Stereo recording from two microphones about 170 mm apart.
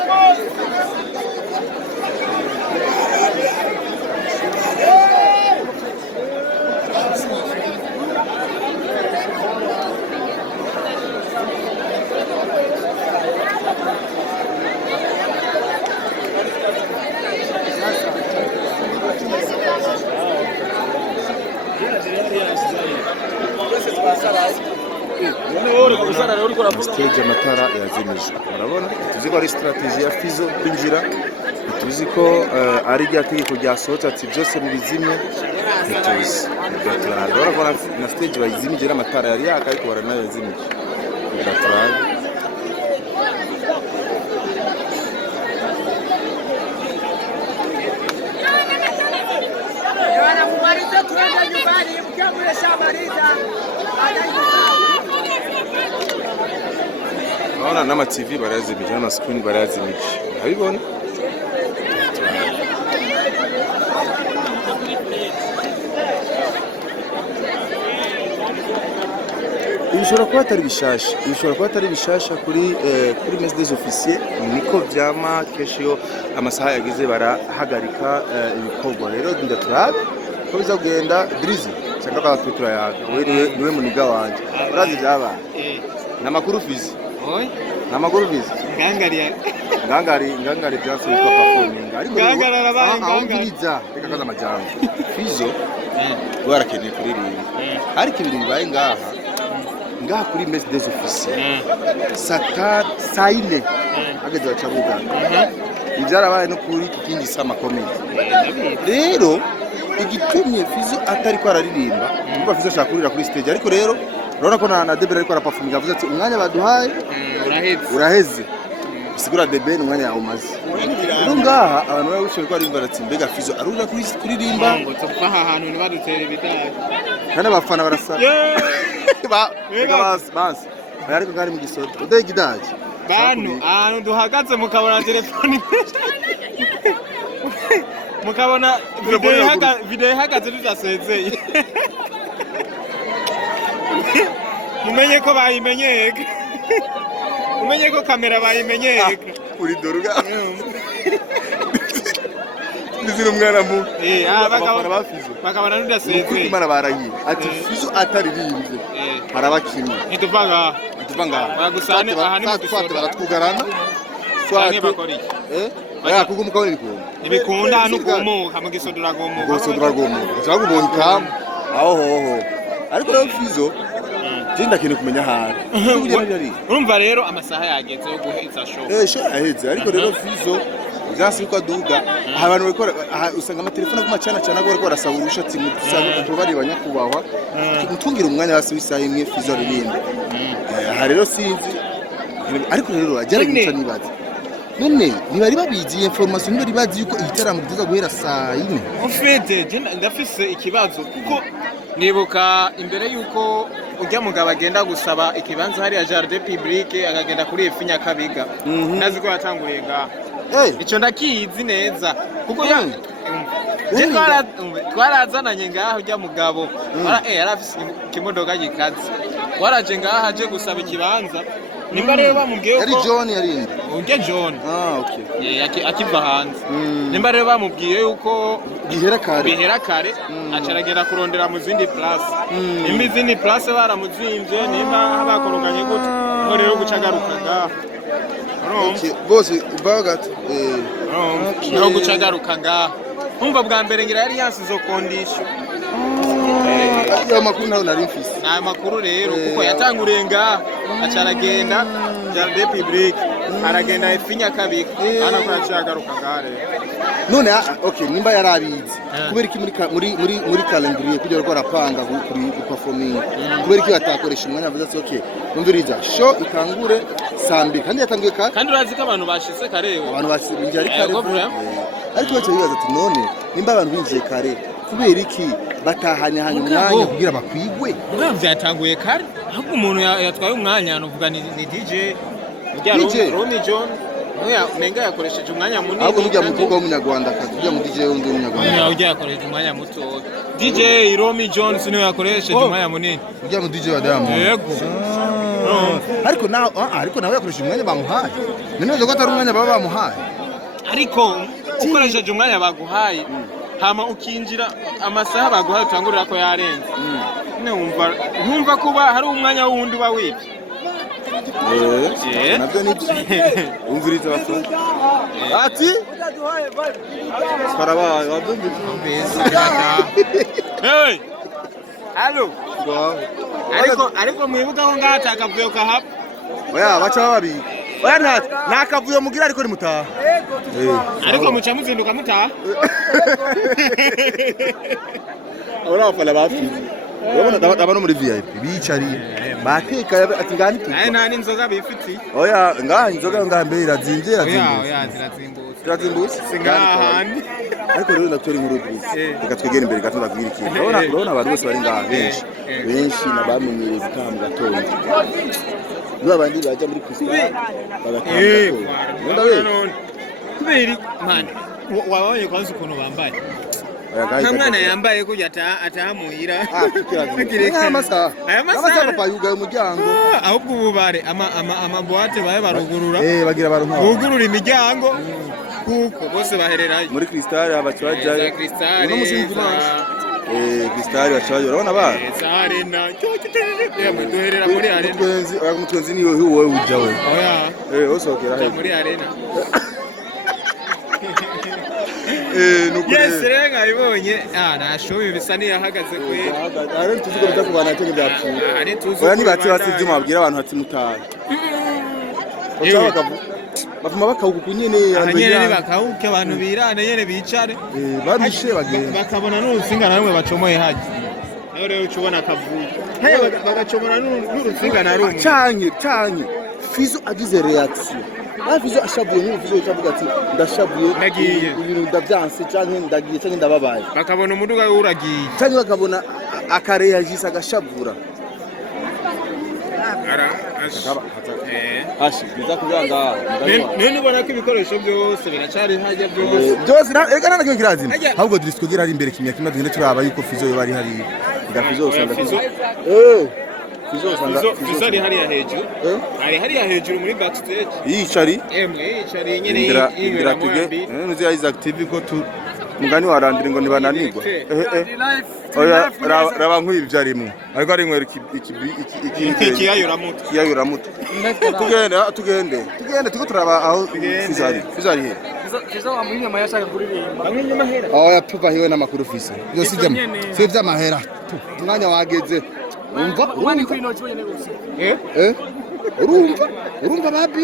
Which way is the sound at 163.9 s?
40° left (ahead or behind).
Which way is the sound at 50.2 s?
75° left (ahead or behind).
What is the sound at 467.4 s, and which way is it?
Speech, 80° right.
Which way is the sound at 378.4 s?
60° left (ahead or behind).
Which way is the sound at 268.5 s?
35° right (ahead or behind).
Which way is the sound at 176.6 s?
45° right (ahead or behind).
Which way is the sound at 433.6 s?
70° left (ahead or behind).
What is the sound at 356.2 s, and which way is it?
Speech, 20° left (ahead or behind).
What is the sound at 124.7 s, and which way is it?
Speech, 50° right (ahead or behind).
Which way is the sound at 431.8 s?
75° left (ahead or behind).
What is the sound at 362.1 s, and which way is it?
Speech, 60° left (ahead or behind).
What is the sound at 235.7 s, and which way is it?
Speech, 10° left (ahead or behind).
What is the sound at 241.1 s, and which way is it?
A man's voice, 45° right (ahead or behind).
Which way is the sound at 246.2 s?
15° left (ahead or behind).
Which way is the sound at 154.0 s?
45° right (ahead or behind).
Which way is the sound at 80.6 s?
20° right (ahead or behind).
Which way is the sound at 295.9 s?
10° left (ahead or behind).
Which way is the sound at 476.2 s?
65° right (ahead or behind).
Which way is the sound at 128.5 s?
10° right (ahead or behind).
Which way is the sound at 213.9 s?
25° right (ahead or behind).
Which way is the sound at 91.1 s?
50° right (ahead or behind).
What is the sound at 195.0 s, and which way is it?
Speech, centre (ahead or behind).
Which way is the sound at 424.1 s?
90° left.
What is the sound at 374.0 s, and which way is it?
Speech, 65° left (ahead or behind).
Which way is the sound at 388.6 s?
60° left (ahead or behind).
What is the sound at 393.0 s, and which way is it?
Speech, 60° left (ahead or behind).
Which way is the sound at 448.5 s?
90° right.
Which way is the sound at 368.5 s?
80° left.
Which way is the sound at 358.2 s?
80° left.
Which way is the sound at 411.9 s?
45° left (ahead or behind).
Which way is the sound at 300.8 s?
40° right (ahead or behind).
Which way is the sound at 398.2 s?
75° left (ahead or behind).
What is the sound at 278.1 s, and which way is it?
Speech, 35° right (ahead or behind).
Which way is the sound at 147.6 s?
35° right (ahead or behind).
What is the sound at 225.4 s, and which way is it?
Speech, 35° right (ahead or behind).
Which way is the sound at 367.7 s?
15° left (ahead or behind).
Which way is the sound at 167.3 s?
40° right (ahead or behind).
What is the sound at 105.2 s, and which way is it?
Speech, 60° right (ahead or behind).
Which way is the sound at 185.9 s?
50° right (ahead or behind).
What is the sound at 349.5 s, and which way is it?
A man's voice, 20° left (ahead or behind).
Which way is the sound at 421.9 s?
30° left (ahead or behind).